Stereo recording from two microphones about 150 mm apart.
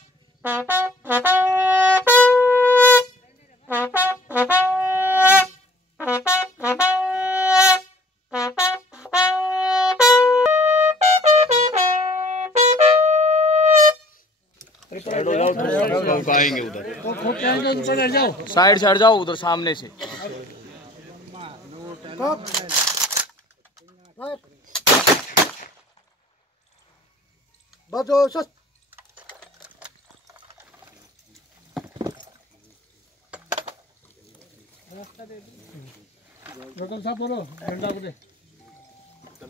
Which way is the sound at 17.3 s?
90° left.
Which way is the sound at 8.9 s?
5° right (ahead or behind).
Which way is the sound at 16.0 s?
70° left (ahead or behind).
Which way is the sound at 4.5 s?
10° right (ahead or behind).